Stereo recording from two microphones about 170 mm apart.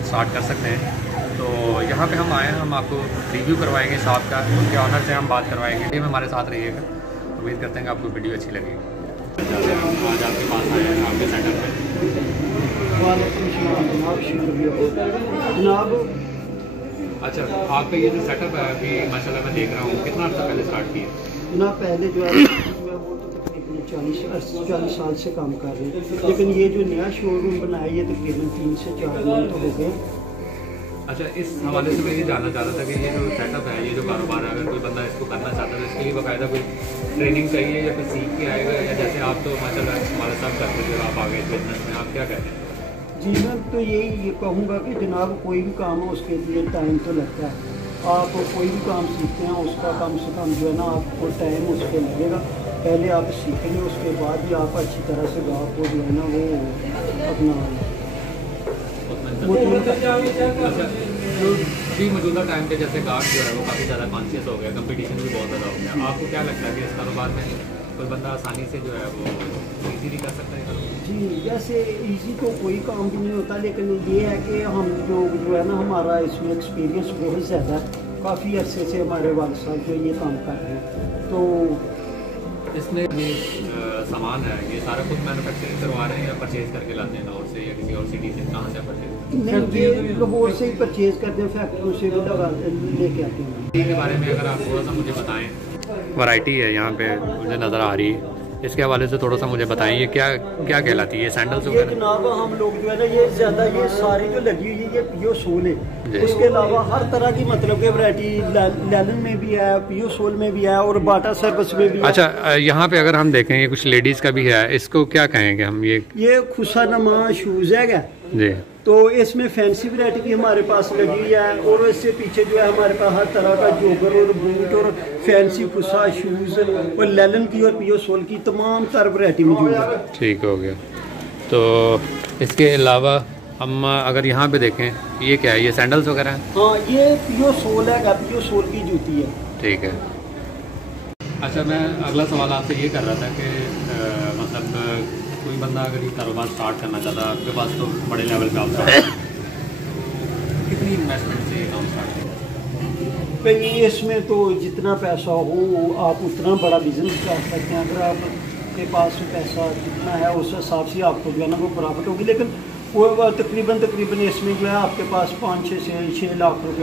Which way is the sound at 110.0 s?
20° left (ahead or behind).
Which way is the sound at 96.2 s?
15° right (ahead or behind).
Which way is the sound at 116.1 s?
70° right (ahead or behind).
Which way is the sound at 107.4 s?
45° left (ahead or behind).